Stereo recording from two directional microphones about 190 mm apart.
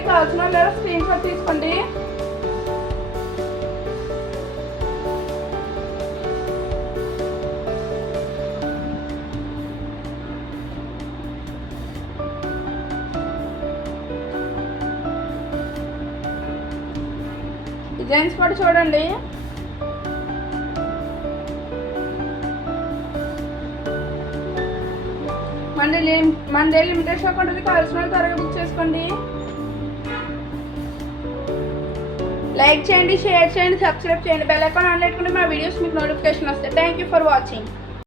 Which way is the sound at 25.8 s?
20° left (ahead or behind).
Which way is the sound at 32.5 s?
15° left (ahead or behind).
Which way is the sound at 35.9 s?
Centre (ahead or behind).